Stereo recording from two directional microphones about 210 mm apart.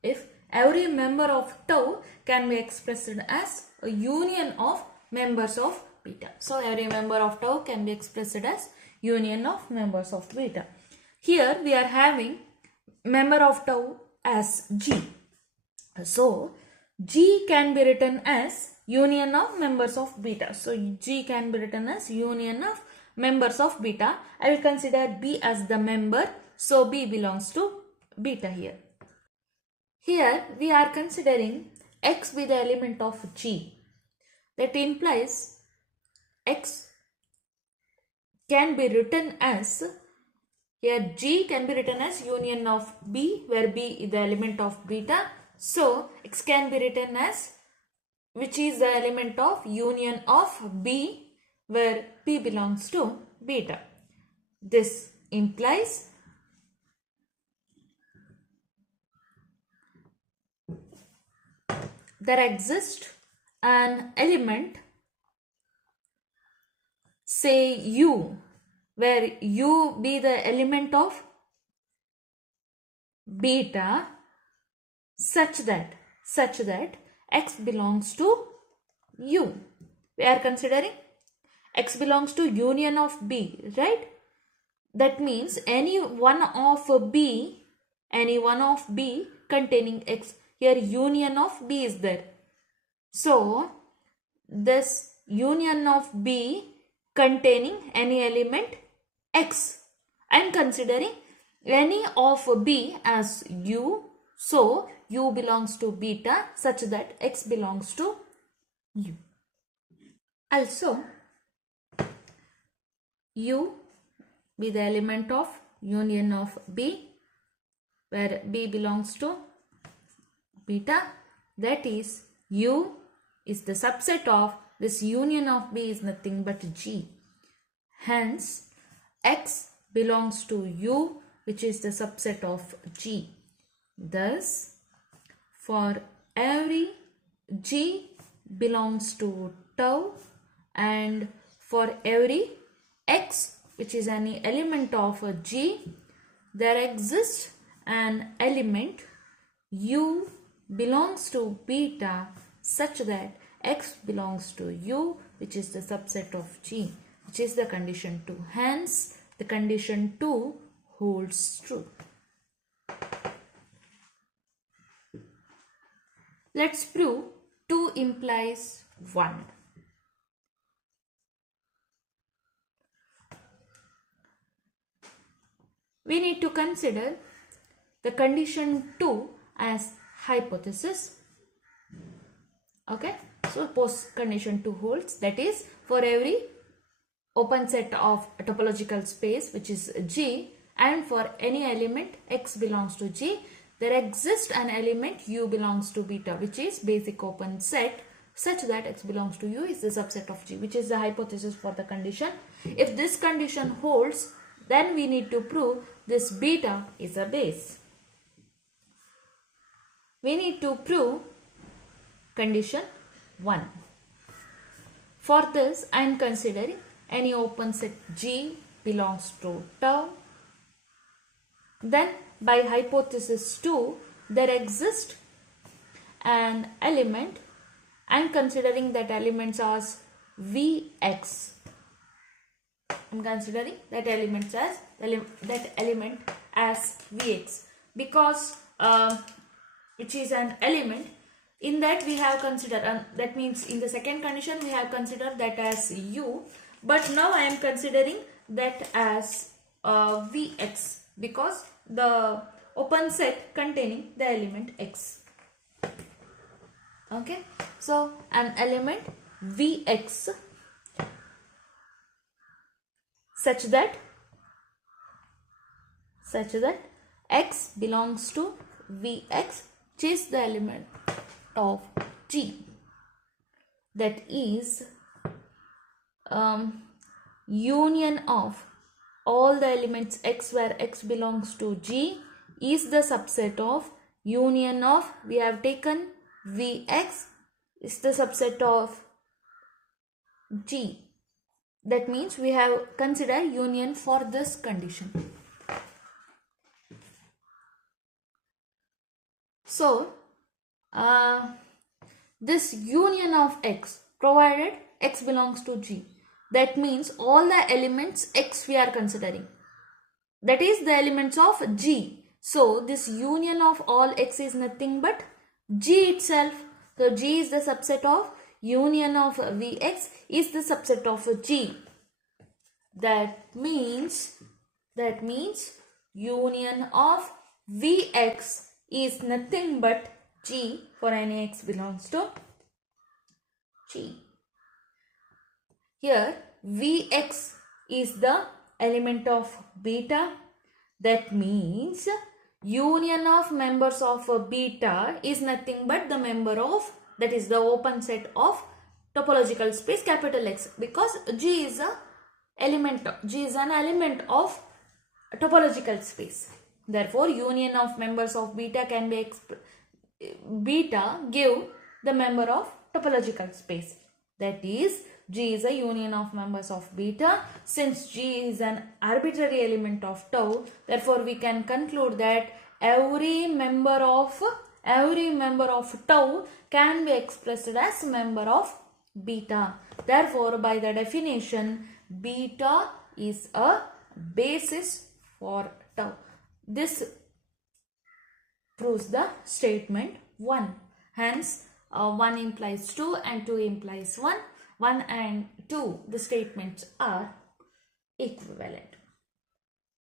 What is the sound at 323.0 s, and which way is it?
A woman's voice, 30° right (ahead or behind).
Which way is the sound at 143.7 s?
45° right (ahead or behind).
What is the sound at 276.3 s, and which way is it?
A woman's voice, 45° right (ahead or behind).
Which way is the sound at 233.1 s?
35° right (ahead or behind).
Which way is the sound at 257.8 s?
35° right (ahead or behind).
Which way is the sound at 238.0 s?
35° right (ahead or behind).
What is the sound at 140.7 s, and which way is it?
Speech, 45° right (ahead or behind).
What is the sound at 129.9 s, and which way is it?
Speech, 50° right (ahead or behind).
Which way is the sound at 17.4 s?
50° right (ahead or behind).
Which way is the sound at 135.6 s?
45° right (ahead or behind).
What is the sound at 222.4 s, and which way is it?
A woman's voice, 45° right (ahead or behind).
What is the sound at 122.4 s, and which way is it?
Speech, 50° right (ahead or behind).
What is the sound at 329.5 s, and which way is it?
A woman's voice, 40° right (ahead or behind).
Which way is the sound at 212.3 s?
45° right (ahead or behind).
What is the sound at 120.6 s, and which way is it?
Speech, 45° right (ahead or behind).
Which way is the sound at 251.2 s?
35° right (ahead or behind).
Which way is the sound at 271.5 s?
30° right (ahead or behind).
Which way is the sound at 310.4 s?
40° right (ahead or behind).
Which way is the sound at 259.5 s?
45° right (ahead or behind).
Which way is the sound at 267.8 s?
45° right (ahead or behind).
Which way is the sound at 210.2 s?
45° right (ahead or behind).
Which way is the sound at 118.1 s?
50° right (ahead or behind).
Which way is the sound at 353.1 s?
25° right (ahead or behind).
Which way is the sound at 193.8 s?
45° right (ahead or behind).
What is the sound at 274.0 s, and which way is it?
A woman's voice, 35° right (ahead or behind).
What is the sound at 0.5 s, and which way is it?
A woman's voice, 50° right (ahead or behind).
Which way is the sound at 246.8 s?
35° right (ahead or behind).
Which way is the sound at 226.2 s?
50° right (ahead or behind).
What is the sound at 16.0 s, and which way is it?
Speech, 50° right (ahead or behind).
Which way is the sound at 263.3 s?
45° right (ahead or behind).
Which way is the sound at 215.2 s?
45° right (ahead or behind).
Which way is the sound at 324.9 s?
35° right (ahead or behind).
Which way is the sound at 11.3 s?
50° right (ahead or behind).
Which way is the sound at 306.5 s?
40° right (ahead or behind).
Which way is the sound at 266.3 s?
45° right (ahead or behind).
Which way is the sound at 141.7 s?
45° right (ahead or behind).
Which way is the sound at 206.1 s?
45° right (ahead or behind).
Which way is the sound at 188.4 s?
45° right (ahead or behind).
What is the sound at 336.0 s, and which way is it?
A woman's voice, 40° right (ahead or behind).